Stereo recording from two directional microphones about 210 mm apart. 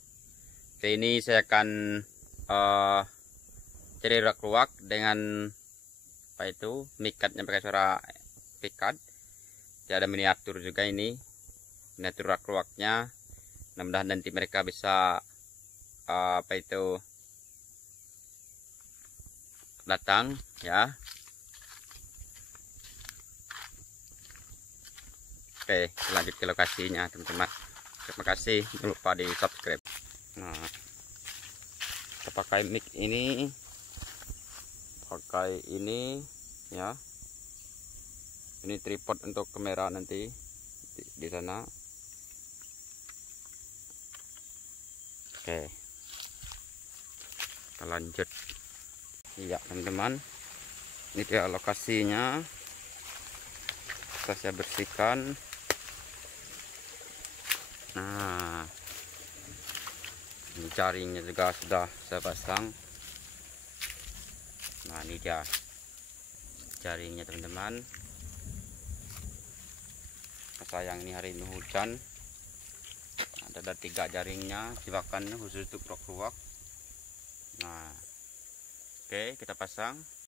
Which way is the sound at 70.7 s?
Centre (ahead or behind).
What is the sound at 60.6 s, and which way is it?
Speech, 5° left (ahead or behind).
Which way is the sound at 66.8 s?
Centre (ahead or behind).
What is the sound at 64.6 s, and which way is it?
Speech, 5° right (ahead or behind).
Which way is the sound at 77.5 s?
Centre (ahead or behind).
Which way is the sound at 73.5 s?
Centre (ahead or behind).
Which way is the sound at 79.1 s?
Centre (ahead or behind).